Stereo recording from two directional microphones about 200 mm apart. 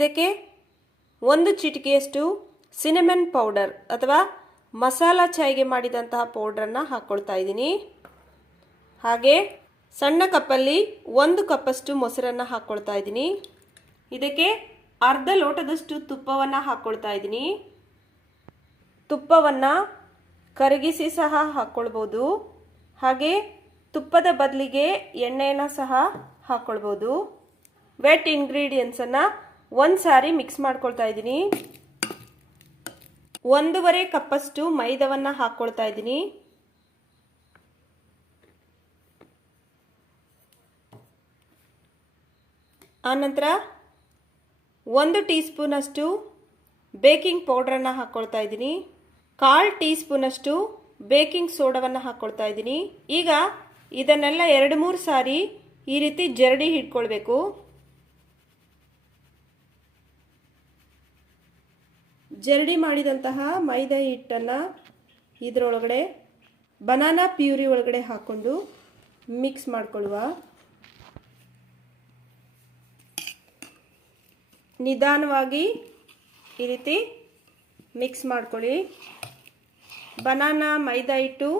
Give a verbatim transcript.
ಇದಕ್ಕೆ ಒಂದು ಚಿಟಿಕೆಯಷ್ಟು cinnamon powder ಅಥವಾ ಮಸಾಲಾ ಚಾಯ್ಗೆ ಮಾಡಿದಂತಹ ಪೌಡರನ್ನು ಹಾಕ್ಕೊಳ್ತಾ ಇದ್ದೀನಿ. ಹಾಗೆ ಸಣ್ಣ ಕಪ್ಪಲ್ಲಿ ಒಂದು ಕಪ್ಪಷ್ಟು ಮೊಸರನ್ನು ಹಾಕ್ಕೊಳ್ತಾ ಇದ್ದೀನಿ. ಇದಕ್ಕೆ ಅರ್ಧ ಲೋಟದಷ್ಟು ತುಪ್ಪವನ್ನು ಹಾಕ್ಕೊಳ್ತಾ ಇದ್ದೀನಿ. ತುಪ್ಪವನ್ನು ಕರಗಿಸಿ ಸಹ ಹಾಕ್ಕೊಳ್ಬೋದು, ಹಾಗೆ ತುಪ್ಪದ ಬದಲಿಗೆ ಎಣ್ಣೆಯನ್ನು ಸಹ ಹಾಕ್ಕೊಳ್ಬೋದು. ವೆಟ್ ಇಂಗ್ರೀಡಿಯೆಂಟ್ಸನ್ನು ಒಂದು ಸಾರಿ ಮಿಕ್ಸ್ ಮಾಡ್ಕೊಳ್ತಾ ಇದ್ದೀನಿ. ಒಂದೂವರೆ ಕಪ್ಪಷ್ಟು ಮೈದಾವನ್ನು ಹಾಕ್ಕೊಳ್ತಾ ಇದ್ದೀನಿ. ಆನಂತರ ಒಂದು ಟೀ ಸ್ಪೂನಷ್ಟು ಬೇಕಿಂಗ್ ಪೌಡ್ರನ್ನು ಹಾಕ್ಕೊಳ್ತಾ ಇದ್ದೀನಿ. ಕಾಲು ಟೀ ಸ್ಪೂನಷ್ಟು ಬೇಕಿಂಗ್ ಸೋಡಾವನ್ನು ಹಾಕ್ಕೊಳ್ತಾ ಇದ್ದೀನಿ. ಈಗ ಇದನ್ನೆಲ್ಲ ಎರಡು ಮೂರು ಸಾರಿ ಈ ರೀತಿ ಜರಡಿ ಹಿಡ್ಕೊಳ್ಬೇಕು. ಜರಡಿ ಮಾಡಿದಂತಹ ಮೈದಾ ಹಿಟ್ಟನ್ನು ಇದರೊಳಗಡೆ ಬನಾನಾ ಪ್ಯೂರಿ ಒಳಗಡೆ ಹಾಕ್ಕೊಂಡು ಮಿಕ್ಸ್ ಮಾಡ್ಕೊಳ್ಳುವ. ನಿಧಾನವಾಗಿ ಈ ರೀತಿ ಮಿಕ್ಸ್ ಮಾಡ್ಕೊಳ್ಳಿ. ಬನಾನಾ ಮೈದಾ ಹಿಟ್ಟು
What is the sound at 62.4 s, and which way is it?
A woman's voice, 20° right (ahead or behind).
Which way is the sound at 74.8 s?
15° right (ahead or behind).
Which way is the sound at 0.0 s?
Centre (ahead or behind).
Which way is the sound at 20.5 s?
Centre (ahead or behind).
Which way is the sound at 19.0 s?
5° right (ahead or behind).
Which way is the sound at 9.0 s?
5° left (ahead or behind).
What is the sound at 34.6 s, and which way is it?
A woman's voice, 5° right (ahead or behind).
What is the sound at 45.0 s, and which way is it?
A woman's voice, 35° right (ahead or behind).